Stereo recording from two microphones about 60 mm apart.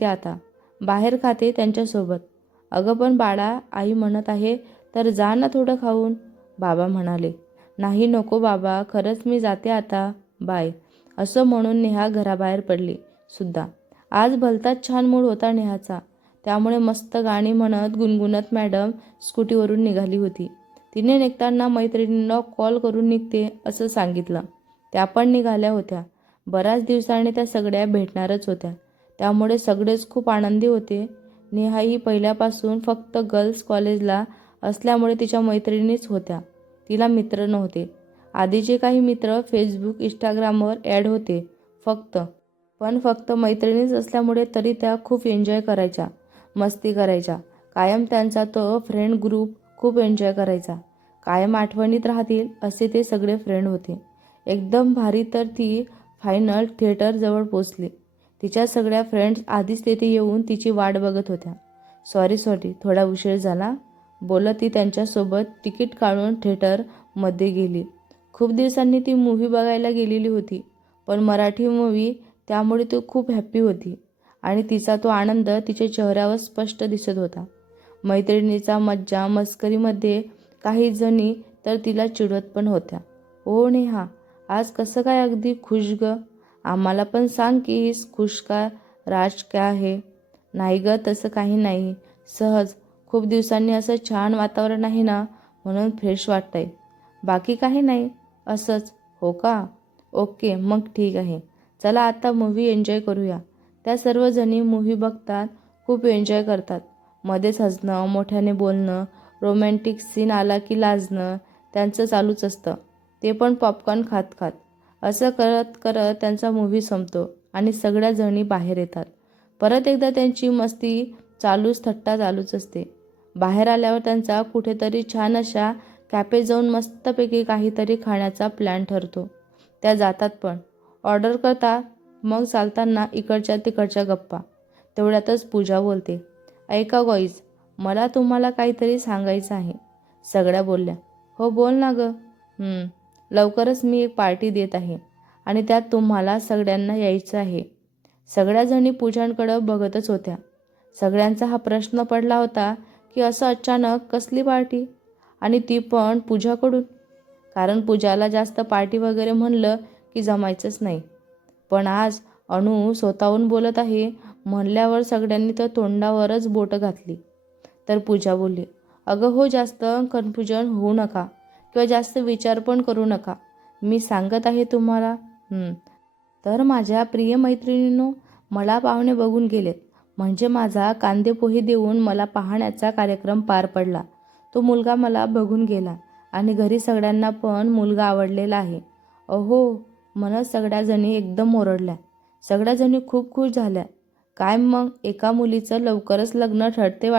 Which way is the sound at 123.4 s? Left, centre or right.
Right.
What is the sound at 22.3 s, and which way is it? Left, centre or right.
A woman's voice, right.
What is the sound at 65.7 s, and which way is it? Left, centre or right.
Speech, right.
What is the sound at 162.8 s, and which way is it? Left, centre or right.
Speech, centre.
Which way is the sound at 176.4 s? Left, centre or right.
Right.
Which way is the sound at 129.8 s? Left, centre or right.
Right.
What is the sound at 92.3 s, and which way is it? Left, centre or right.
A woman's voice, right.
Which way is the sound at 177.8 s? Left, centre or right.
Centre.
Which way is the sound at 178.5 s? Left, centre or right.
Right.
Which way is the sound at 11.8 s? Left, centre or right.
Right.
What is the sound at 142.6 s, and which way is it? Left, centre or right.
Speech, centre.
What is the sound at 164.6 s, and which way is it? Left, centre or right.
A woman's voice, right.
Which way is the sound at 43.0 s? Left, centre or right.
Right.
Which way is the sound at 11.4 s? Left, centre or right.
Centre.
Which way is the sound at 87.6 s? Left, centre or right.
Right.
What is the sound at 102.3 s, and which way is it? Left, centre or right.
Speech, centre.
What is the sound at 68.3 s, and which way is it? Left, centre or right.
A woman's voice, right.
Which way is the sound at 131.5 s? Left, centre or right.
Right.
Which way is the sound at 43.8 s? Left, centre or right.
Right.